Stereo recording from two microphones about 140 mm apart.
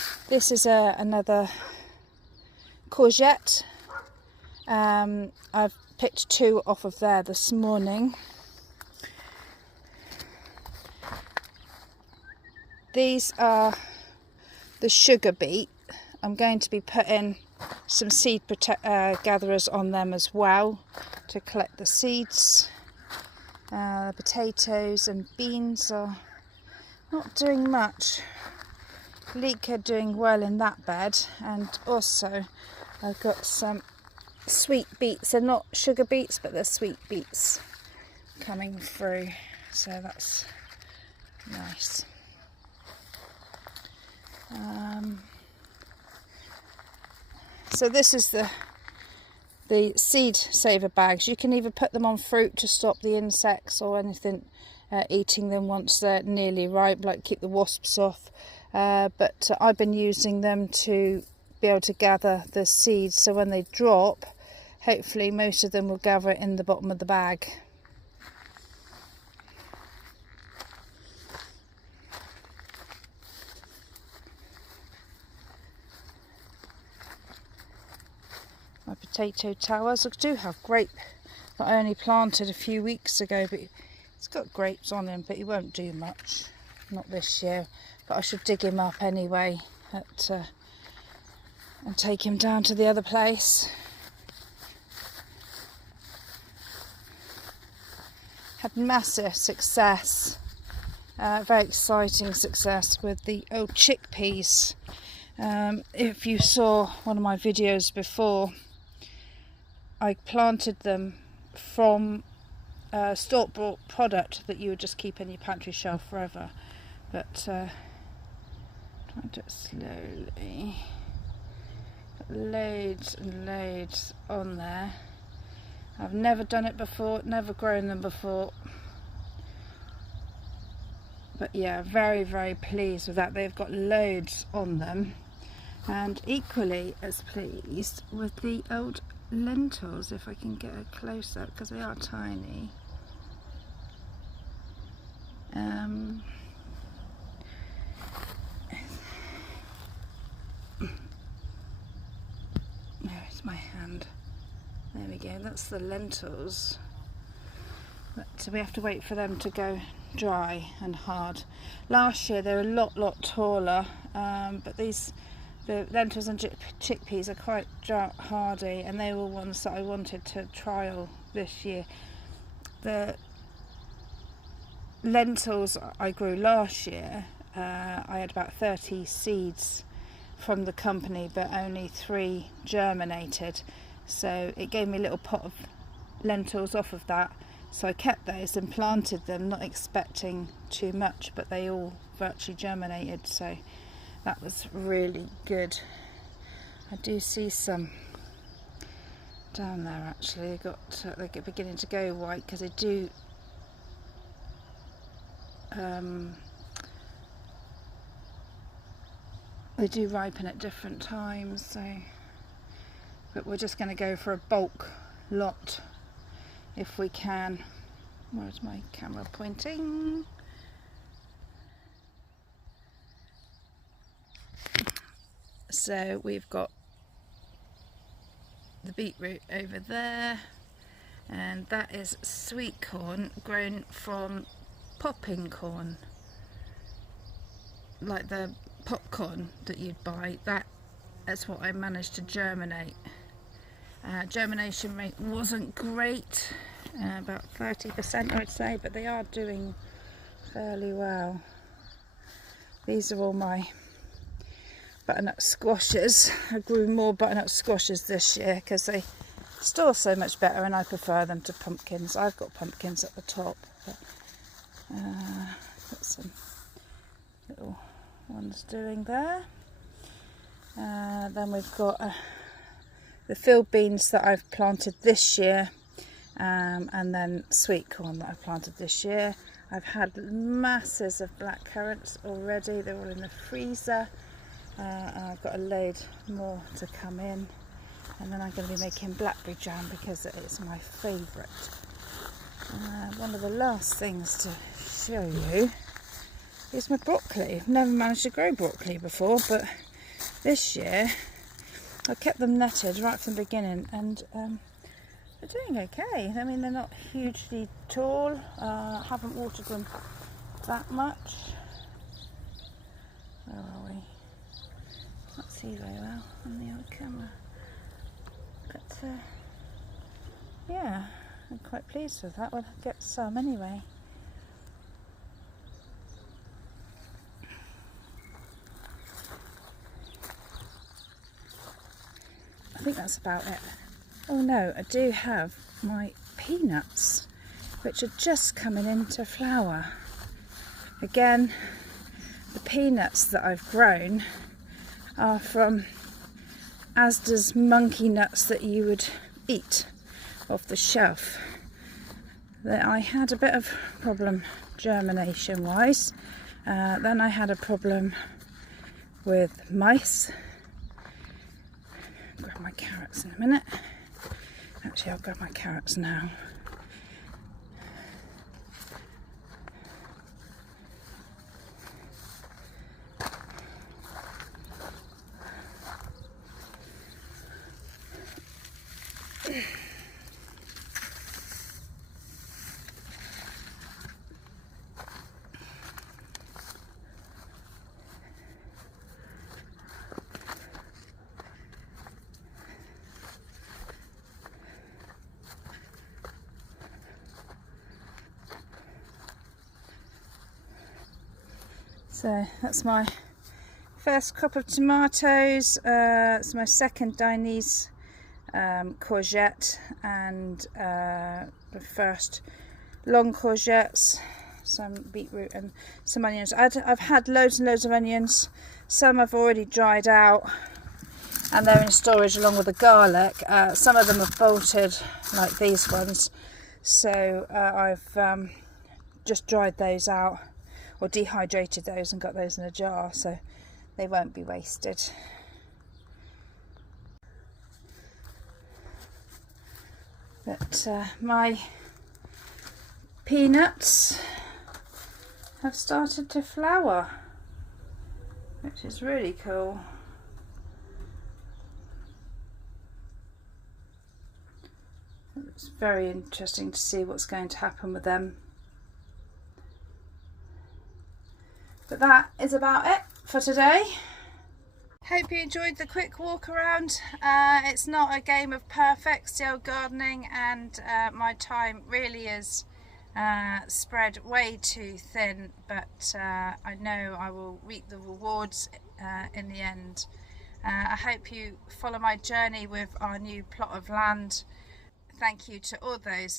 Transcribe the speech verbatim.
This is a, another courgette. Um, I've picked two off of there this morning. These are the sugar beet. I'm going to be putting some seed uh, gatherers on them as well to collect the seeds. Uh, potatoes and beans are not doing much. Leek are doing well in that bed, and also I've got some sweet beets. They're not sugar beets, but they're sweet beets coming through, so that's nice. Um, so this is the the seed saver bags. You can either put them on fruit to stop the insects or anything uh, eating them once they're nearly ripe, like keep the wasps off. Uh, but uh, I've been using them to be able to gather the seeds, so when they drop, hopefully most of them will gather in the bottom of the bag. My potato towers, I do have grape that I only planted a few weeks ago, but it's got grapes on him, but he won't do much, not this year. But I should dig him up anyway at, uh, and take him down to the other place. Had massive success, uh, very exciting success with the old chickpeas. Um, if you saw one of my videos before, I planted them from a store-bought product that you would just keep in your pantry shelf forever. But uh, try to do it slowly. Got loads and loads on there. I've never done it before, never grown them before. But yeah, very, very pleased with that. They've got loads on them. And equally as pleased with the old lentils, if I can get a close up, because they are tiny. Um, there's my hand. There we go, that's the lentils. But so we have to wait for them to go dry and hard. Last year they were a lot, lot taller, um, but these the lentils and chickpeas are quite hardy, and they were ones that I wanted to trial this year. The lentils I grew last year, uh, I had about thirty seeds from the company, but only three germinated, so it gave me a little pot of lentils off of that, so I kept those and planted them, not expecting too much, but they all virtually germinated, so that was really good. I do see some down there actually. They got uh, they're beginning to go white because they do um, they do ripen at different times. So, but we're just going to go for a bulk lot if we can. Where's my camera pointing? So we've got the beetroot over there, and that is sweet corn grown from popping corn, like the popcorn that you'd buy. That that's what I managed to germinate. Uh, germination rate wasn't great, uh, about thirty percent I'd say, but they are doing fairly well. These are all my butternut squashes. I grew more butternut squashes this year because they store so much better and I prefer them to pumpkins. I've got pumpkins at the top, but uh, got some little ones doing there. Uh, then we've got uh, the field beans that I've planted this year, um, and then sweet corn that I've planted this year. I've had masses of black currants already, they're all in the freezer, uh, and I've got a load more to come in. And then I'm going to be making blackberry jam because it is my favourite. Uh, one of the last things to show you is my broccoli. I've never managed to grow broccoli before, but this year I kept them netted right from the beginning, and um, they're doing okay. I mean, they're not hugely tall. Uh, haven't watered them that much. Where are we? Can't see very well on the other camera. But uh, yeah, I'm quite pleased with that. We'll get some anyway. I think that's about it. Oh no, I do have my peanuts, which are just coming into flower. Again, the peanuts that I've grown are from Asda's monkey nuts that you would eat off the shelf. That I had a bit of problem germination wise. Uh, then I had a problem with mice. Grab my carrots in a minute. Actually, I'll grab my carrots now. So that's my first crop of tomatoes. Uh, it's my second Chinese um, courgette, and uh, the first long courgettes, some beetroot and some onions. I'd, I've had loads and loads of onions. Some have already dried out and they're in storage along with the garlic. Uh, some of them have bolted like these ones, so uh, I've um, just dried those out, or dehydrated those and got those in a jar so they won't be wasted. But uh, my peanuts have started to flower, which is really cool. It's very interesting to see what's going to happen with them. But that is about it for today. Hope you enjoyed the quick walk around. Uh, it's not a game of perfect, still gardening, and uh, my time really is uh, spread way too thin, but uh, I know I will reap the rewards uh, in the end. Uh, I hope you follow my journey with our new plot of land. Thank you to all those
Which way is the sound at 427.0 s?
55° right (ahead or behind).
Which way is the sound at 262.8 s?
20° right (ahead or behind).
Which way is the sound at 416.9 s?
80° right.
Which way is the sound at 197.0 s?
40° right (ahead or behind).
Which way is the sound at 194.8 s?
25° right (ahead or behind).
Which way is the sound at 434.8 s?
50° right (ahead or behind).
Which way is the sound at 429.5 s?
50° right (ahead or behind).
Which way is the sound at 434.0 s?
35° right (ahead or behind).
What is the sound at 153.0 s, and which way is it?
Music, 10° right (ahead or behind).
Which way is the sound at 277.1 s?
25° right (ahead or behind).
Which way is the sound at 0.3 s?
45° right (ahead or behind).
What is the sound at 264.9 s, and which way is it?
Dog, 35° right (ahead or behind).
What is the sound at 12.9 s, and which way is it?
A woman's voice, 10° right (ahead or behind).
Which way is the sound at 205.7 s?
5° right (ahead or behind).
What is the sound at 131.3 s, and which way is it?
Speech, centre (ahead or behind).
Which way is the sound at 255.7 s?
20° right (ahead or behind).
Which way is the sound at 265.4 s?
25° right (ahead or behind).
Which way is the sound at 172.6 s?
15° right (ahead or behind).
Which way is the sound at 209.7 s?
Centre (ahead or behind).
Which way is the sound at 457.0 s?
40° right (ahead or behind).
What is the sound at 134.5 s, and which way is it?
Speech, centre (ahead or behind).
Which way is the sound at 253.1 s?
30° right (ahead or behind).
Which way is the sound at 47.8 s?
20° right (ahead or behind).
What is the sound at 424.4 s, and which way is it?
Speech, 90° right.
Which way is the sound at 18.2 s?
15° right (ahead or behind).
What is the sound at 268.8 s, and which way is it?
Speech, 25° right (ahead or behind).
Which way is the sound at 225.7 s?
Centre (ahead or behind).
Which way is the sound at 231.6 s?
5° right (ahead or behind).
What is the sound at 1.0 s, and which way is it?
Speech, 25° right (ahead or behind).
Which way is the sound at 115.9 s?
5° left (ahead or behind).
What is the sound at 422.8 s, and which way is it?
Speech, 90° right.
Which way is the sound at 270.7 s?
20° right (ahead or behind).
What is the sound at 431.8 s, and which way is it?
A woman's voice, 55° right (ahead or behind).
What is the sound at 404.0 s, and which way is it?
Speech, 50° right (ahead or behind).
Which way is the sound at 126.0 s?
Centre (ahead or behind).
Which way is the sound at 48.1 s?
35° right (ahead or behind).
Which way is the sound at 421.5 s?
70° right (ahead or behind).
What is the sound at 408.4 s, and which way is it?
Speech, 90° right.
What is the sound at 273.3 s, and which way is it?
Speech, 25° right (ahead or behind).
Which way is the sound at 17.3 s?
Centre (ahead or behind).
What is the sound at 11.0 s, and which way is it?
Walk, centre (ahead or behind).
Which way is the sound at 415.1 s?
75° right (ahead or behind).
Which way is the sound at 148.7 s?
20° right (ahead or behind).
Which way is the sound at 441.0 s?
20° right (ahead or behind).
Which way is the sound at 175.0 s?
15° right (ahead or behind).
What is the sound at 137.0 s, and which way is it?
Speech, 10° left (ahead or behind).